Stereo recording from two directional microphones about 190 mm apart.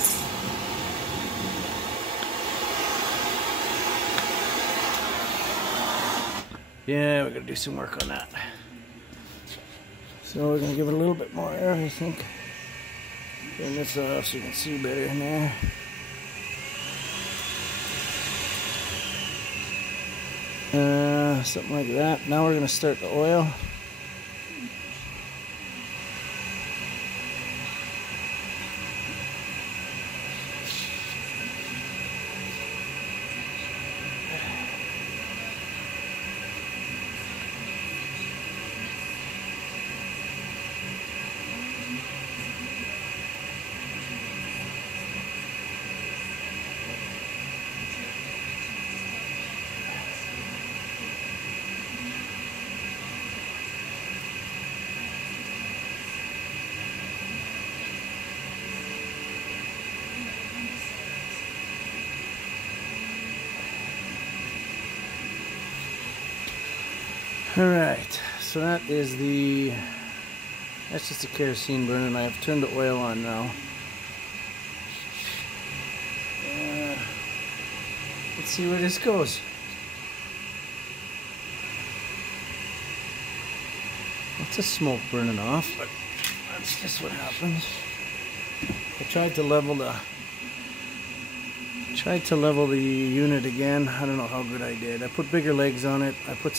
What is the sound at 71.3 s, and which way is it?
Speech, 20° left (ahead or behind).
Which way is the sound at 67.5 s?
10° left (ahead or behind).